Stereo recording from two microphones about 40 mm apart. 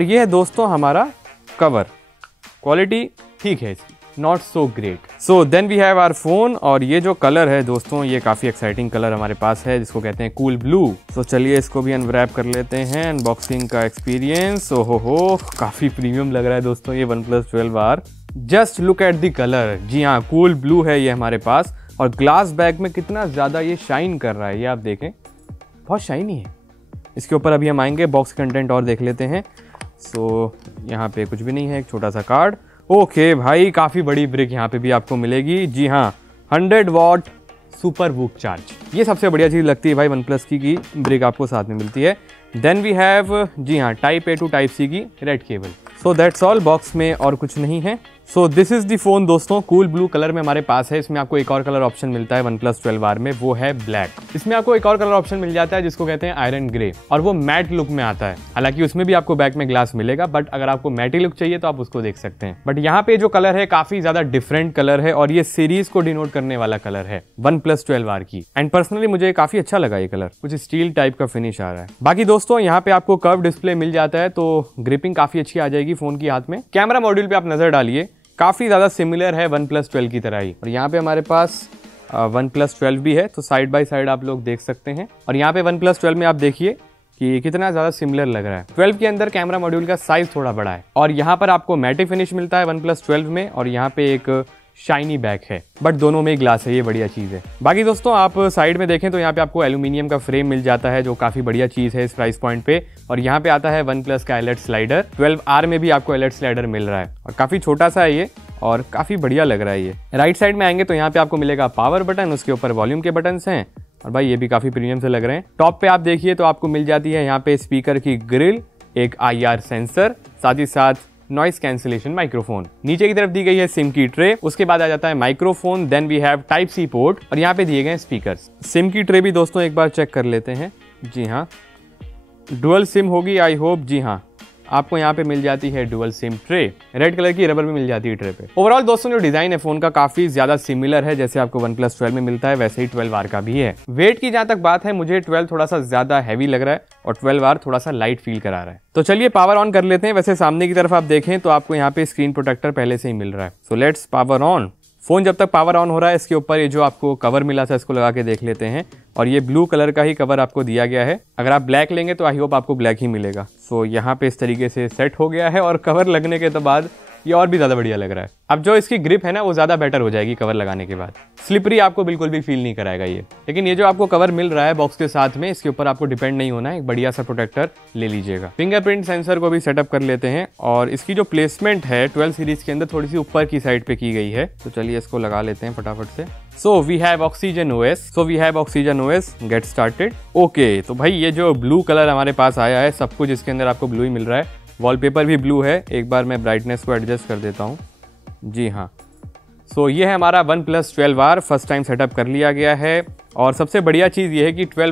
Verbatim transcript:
ये है दोस्तों हमारा कवर, क्वालिटी ठीक है इसकी, not so great. So then we have our phone, और ये जो कलर है दोस्तों ये काफ़ी एक्साइटिंग कलर हमारे पास है जिसको कहते हैं कूल ब्लू। सो चलिए इसको भी अनरैप कर लेते हैं। अनबॉक्सिंग का एक्सपीरियंस, ओहो हो काफ़ी प्रीमियम लग रहा है दोस्तों ये one plus twelve are. Just look at the colour, जी हाँ कूल ब्लू है ये हमारे पास, और ग्लास बैग में कितना ज़्यादा ये शाइन कर रहा है, ये आप देखें बहुत शाइनी है। इसके ऊपर अभी हम आएंगे, बॉक्स कंटेंट और देख लेते हैं। सो यहाँ पे कुछ भी नहीं है, एक छोटा सा कार्ड। ओके भाई काफ़ी बड़ी ब्रिक यहाँ पे भी आपको मिलेगी, जी हाँ hundred what super VOOC charge. ये सबसे बढ़िया चीज़ लगती है भाई वन प्लस की की ब्रिक आपको साथ में मिलती है। देन वी हैव जी हाँ टाइप ए टू टाइप सी की red cable. So that's all, box में और कुछ नहीं है। So this is the phone दोस्तों, कूल ब्लू कलर में हमारे पास है। इसमें आपको एक और कलर ऑप्शन मिलता है वन प्लस ट्वेल्व आर में, वो है ब्लैक। इसमें आपको एक और कलर ऑप्शन मिल जाता है जिसको कहते हैं आयरन ग्रे, और वो मैट लुक में आता है। हालांकि उसमें भी आपको बैक में ग्लास मिलेगा, बट अगर आपको मैटी लुक चाहिए तो आप उसको देख सकते हैं। बट यहाँ पे जो कलर है काफी ज्यादा डिफरेंट कलर है, और ये सीरीज को डिनोट करने वाला कलर है वन प्लस ट्वेल्व आर की। एंड पर्सनली मुझे काफी अच्छा लगा ये कलर, कुछ स्टील टाइप का फिनिश आ रहा है। बाकी दोस्तों यहाँ पे आपको कर्व डिस्प्ले मिल जाता है, तो ग्रिपिंग काफी अच्छी आ जाएगी फोन की हाथ में। कैमरा मॉड्यूल पे आप नजर डालिए, काफी ज्यादा सिमिलर है वन प्लस ट्वेल्व की तरह ही। और यहाँ पे हमारे पास वन प्लस ट्वेल्व भी है, तो साइड बाय साइड आप लोग देख सकते हैं। और यहाँ पे वन प्लस ट्वेल्व में आप देखिए कि कितना ज्यादा सिमिलर लग रहा है। ट्वेल्व के अंदर कैमरा मॉड्यूल का साइज थोड़ा बड़ा है, और यहाँ पर आपको मैटी फिनिश मिलता है वन प्लस ट्वेल्व में, और यहाँ पे एक शाइनी बैक है, बट दोनों में ग्लास है, ये बढ़िया चीज है। बाकी दोस्तों आप साइड में देखें तो यहाँ पे आपको एल्यूमिनियम का फ्रेम मिल जाता है, जो काफी बढ़िया चीज है इस प्राइस पॉइंट पे। और यहाँ पे आता है वन प्लस का एलईडी स्लाइडर, ट्वेल्व आर में भी आपको एलईडी स्लाइडर मिल रहा है, और काफी छोटा सा है ये, और काफी बढ़िया लग रहा है ये। राइट साइड में आएंगे तो यहाँ पे आपको मिलेगा पावर बटन, उसके ऊपर वॉल्यूम के बटन हैं, और भाई ये भी काफी प्रीमियम से लग रहे हैं। टॉप पे आप देखिए तो आपको मिल जाती है यहाँ पे स्पीकर की ग्रिल, एक आई आर सेंसर, साथ ही साथ नॉइस कैंसिलेशन माइक्रोफोन। नीचे की तरफ दी गई है सिम की ट्रे, उसके बाद आ जाता है microphone, then we have type C port, और यहाँ पे दिए गए स्पीकर्स। सिम की ट्रे भी दोस्तों एक बार चेक कर लेते हैं। जी हाँ डुअल सिम होगी आई होप, जी हाँ आपको यहाँ पे मिल जाती है dual SIM tray, red colour की रबर भी मिल जाती है ट्रे पे। ओवरऑल दोस्तों जो डिजाइन है फोन का काफी ज्यादा सिमिलर है, जैसे आपको वन प्लस ट्वेल्व में मिलता है वैसे ही ट्वेल्व आर का भी है। वेट की जहां तक बात है, मुझे ट्वेल्व थोड़ा सा ज्यादा हैवी लग रहा है, और ट्वेल्व आर थोड़ा सा लाइट फील करा रहा है। तो चलिए पावर ऑन कर लेते हैं। वैसे सामने की तरफ आप देखें तो आपको यहाँ पे स्क्रीन प्रोटेक्टर पहले से ही मिल रहा है। So let's power on. Phone जब तक पावर ऑन हो रहा है, इसके ऊपर ये जो आपको कवर मिला था इसको लगा के देख लेते हैं, और ये ब्लू कलर का ही कवर आपको दिया गया है। अगर आप ब्लैक लेंगे तो आई होप आपको ब्लैक ही मिलेगा। सो यहाँ पे इस तरीके से सेट हो गया है, और कवर लगने के तो बाद ये और भी ज्यादा बढ़िया लग रहा है। अब जो इसकी ग्रिप है ना वो ज्यादा बेटर हो जाएगी कवर लगाने के बाद, स्लिपरी आपको बिल्कुल भी फील नहीं कराएगा ये। लेकिन ये जो आपको कवर मिल रहा है बॉक्स के साथ में, इसके ऊपर आपको डिपेंड नहीं होना है, एक बढ़िया सा प्रोटेक्टर ले लीजिएगा। फिंगरप्रिंट सेंसर को भी सेटअप कर लेते हैं, और इसकी जो प्लेसमेंट है ट्वेल्व सीरीज के अंदर थोड़ी सी ऊपर की साइड पे की गई है, तो चलिए इसको लगा लेते हैं फटाफट से। So we have oxygen OS, so we have oxygen OS, get started. Okay तो भाई ये जो ब्लू कलर हमारे पास आया है, सब कुछ इसके अंदर आपको ब्लू ही मिल रहा है, वॉलपेपर भी ब्लू है। एक बार मैं ब्राइटनेस को एडजस्ट कर देता हूँ। जी हाँ सो so, ये है हमारा one plus twelve are, first time setup कर लिया गया है। और सबसे बढ़िया चीज़ ये है कि ट्वेल्व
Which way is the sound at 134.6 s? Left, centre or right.
Centre.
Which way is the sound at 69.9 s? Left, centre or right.
Right.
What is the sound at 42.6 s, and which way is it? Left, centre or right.
Speech, centre.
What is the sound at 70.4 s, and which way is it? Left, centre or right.
Speech, centre.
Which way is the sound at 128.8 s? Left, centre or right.
Right.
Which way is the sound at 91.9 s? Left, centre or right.
Centre.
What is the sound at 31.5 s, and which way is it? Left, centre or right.
Speech, right.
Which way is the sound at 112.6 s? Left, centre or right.
Centre.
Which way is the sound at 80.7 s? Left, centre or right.
Right.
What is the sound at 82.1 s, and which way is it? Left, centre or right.
Speech, centre.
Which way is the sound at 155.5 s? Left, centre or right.
Right.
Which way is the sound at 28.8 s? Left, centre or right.
Centre.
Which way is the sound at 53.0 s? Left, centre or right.
Centre.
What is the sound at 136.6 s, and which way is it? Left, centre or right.
Speech, centre.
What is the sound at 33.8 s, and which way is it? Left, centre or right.
Speech, centre.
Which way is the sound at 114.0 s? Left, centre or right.
Right.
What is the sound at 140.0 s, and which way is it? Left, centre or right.
Speech, centre.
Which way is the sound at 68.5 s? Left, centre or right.
Centre.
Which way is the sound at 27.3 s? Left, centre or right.
Centre.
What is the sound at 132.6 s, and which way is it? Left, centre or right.
Speech, right.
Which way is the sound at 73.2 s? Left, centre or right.
Centre.